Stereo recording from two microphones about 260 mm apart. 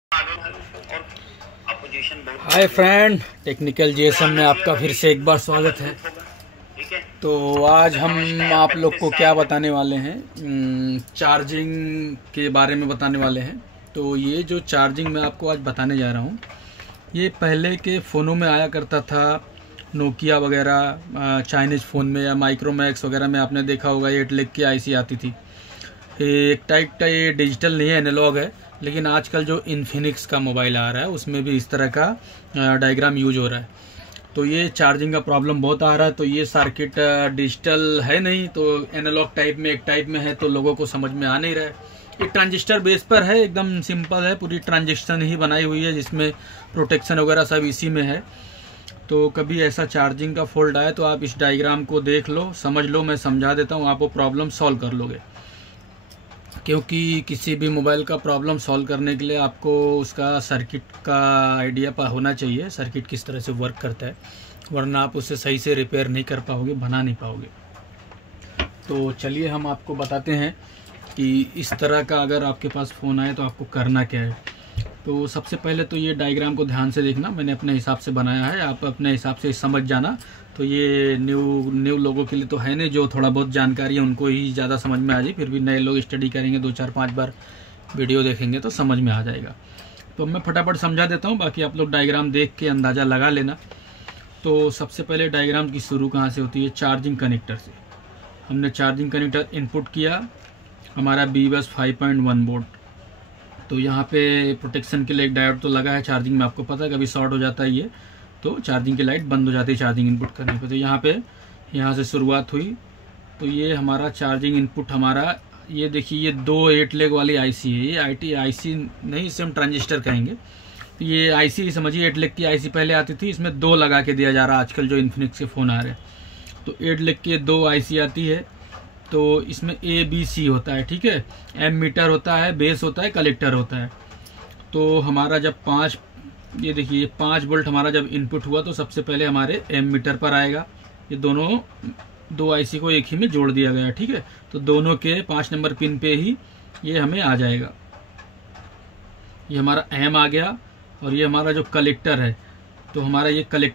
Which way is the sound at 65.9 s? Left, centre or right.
Right.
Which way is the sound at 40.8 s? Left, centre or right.
Right.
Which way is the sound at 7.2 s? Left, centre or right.
Right.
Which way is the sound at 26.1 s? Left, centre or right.
Right.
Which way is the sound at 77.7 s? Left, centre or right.
Right.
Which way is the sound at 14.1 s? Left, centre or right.
Right.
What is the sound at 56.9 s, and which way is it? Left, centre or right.
Speech, right.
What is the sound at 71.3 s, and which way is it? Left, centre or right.
Speech, right.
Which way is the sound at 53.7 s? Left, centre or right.
Right.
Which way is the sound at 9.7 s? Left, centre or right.
Right.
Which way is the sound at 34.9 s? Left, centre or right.
Right.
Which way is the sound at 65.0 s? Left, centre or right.
Right.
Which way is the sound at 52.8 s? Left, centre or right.
Right.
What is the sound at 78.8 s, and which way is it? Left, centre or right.
Speech, right.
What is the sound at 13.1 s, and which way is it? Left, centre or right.
A man's voice, right.